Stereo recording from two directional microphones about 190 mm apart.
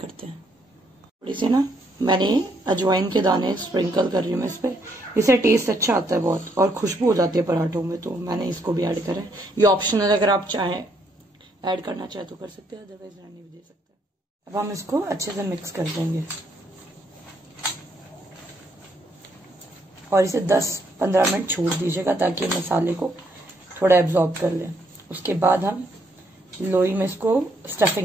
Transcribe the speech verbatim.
करते हैं। थोड़ी सी ना मैंने अजवाइन के दाने स्प्रिंकल कर रही हूँ मैं इस पे, इससे टेस्ट अच्छा आता है बहुत और खुशबू हो जाती है पराठों में, तो मैंने इसको भी ऐड करा है। ये ऑप्शनल, अगर आप चाहें ऐड करना चाहे तो कर सकते हैं, अदरवाइज रहने भी दे सकते हैं। अब हम इसको अच्छे से मिक्स कर देंगे और इसे दस पंद्रह मिनट छोड़ दीजिएगा ताकि मसाले को थोड़ा एब्जॉर्ब कर ले। उसके बाद हम लोई में इसको स्टफिंग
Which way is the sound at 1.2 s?
25° right (ahead or behind).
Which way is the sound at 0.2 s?
35° right (ahead or behind).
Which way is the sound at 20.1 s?
15° right (ahead or behind).